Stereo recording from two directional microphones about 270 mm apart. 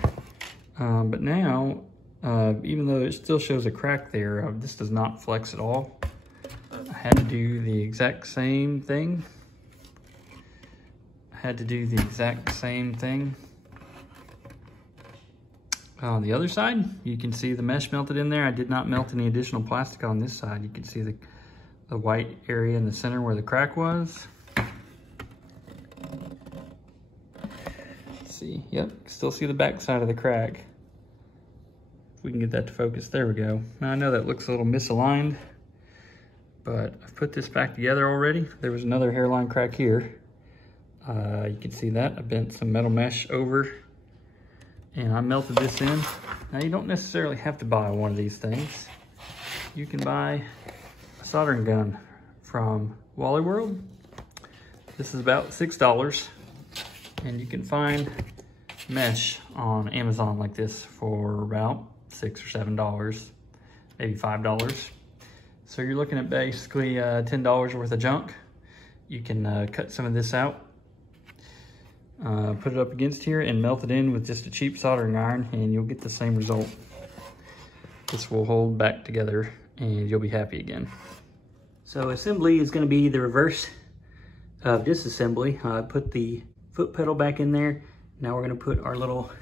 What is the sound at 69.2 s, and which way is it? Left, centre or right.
Speech, centre.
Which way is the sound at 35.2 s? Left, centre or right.
Centre.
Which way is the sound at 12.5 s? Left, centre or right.
Centre.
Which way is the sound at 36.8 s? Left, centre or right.
Left.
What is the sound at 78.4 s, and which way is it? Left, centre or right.
Speech, centre.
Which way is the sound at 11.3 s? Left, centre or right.
Centre.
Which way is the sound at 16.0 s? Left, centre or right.
Centre.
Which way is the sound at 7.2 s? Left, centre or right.
Centre.